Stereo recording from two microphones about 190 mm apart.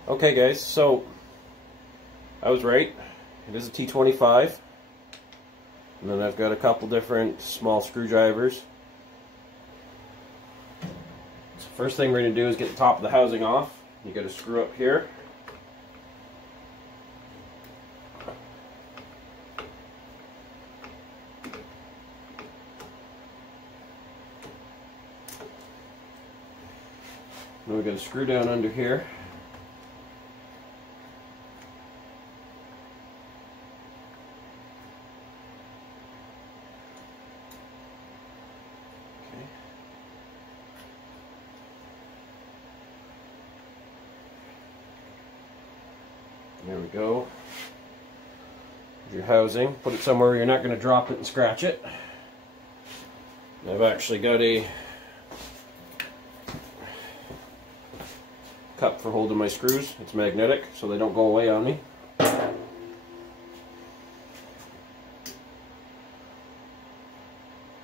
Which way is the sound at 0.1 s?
15° right (ahead or behind).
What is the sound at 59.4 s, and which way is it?
Speech, 20° right (ahead or behind).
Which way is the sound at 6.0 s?
15° right (ahead or behind).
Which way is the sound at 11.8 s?
10° right (ahead or behind).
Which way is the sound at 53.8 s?
35° right (ahead or behind).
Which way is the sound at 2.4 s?
20° right (ahead or behind).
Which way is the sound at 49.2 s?
15° right (ahead or behind).